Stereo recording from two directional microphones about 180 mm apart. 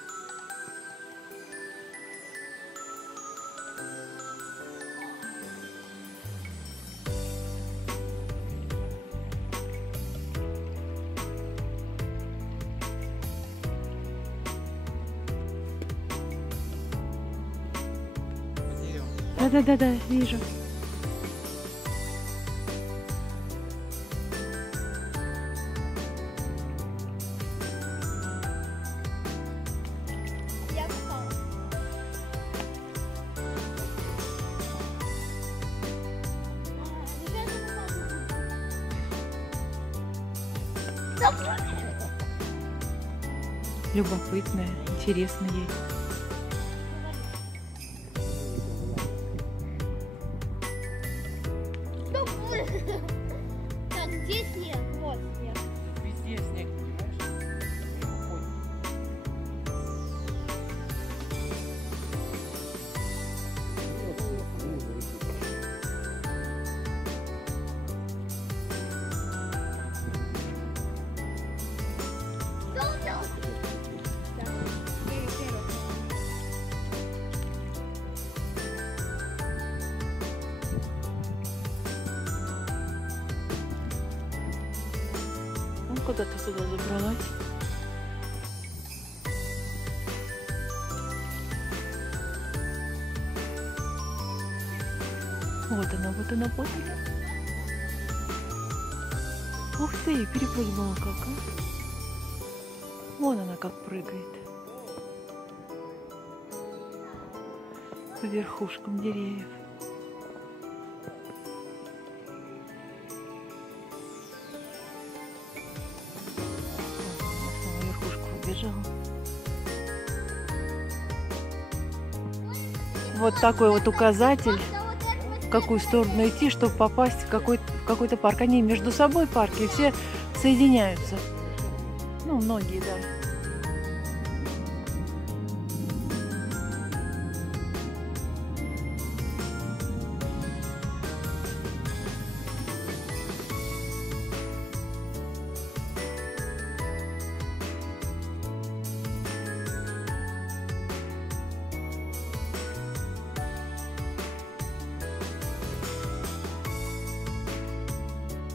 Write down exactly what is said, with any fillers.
Да-да-да, вижу. Я попала. Любопытная, интересно ей. Так, здесь снег, вот снег. Везде снег, понимаешь? Куда-то сюда забралась. Вот она, вот она, вот она. Ух ты, перепрыгнула как, а? Вон она как прыгает. По верхушкам деревьев. Вот такой вот указатель, в какую сторону идти, чтобы попасть в какой-то какой-то парк. Они между собой парки, все соединяются. Ну, многие, да.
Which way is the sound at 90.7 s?
Centre (ahead or behind).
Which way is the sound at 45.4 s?
Centre (ahead or behind).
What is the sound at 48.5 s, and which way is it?
Music, centre (ahead or behind).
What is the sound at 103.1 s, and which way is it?
Speech, centre (ahead or behind).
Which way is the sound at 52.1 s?
50° right (ahead or behind).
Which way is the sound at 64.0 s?
Centre (ahead or behind).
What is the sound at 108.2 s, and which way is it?
Speech, centre (ahead or behind).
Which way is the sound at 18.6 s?
Centre (ahead or behind).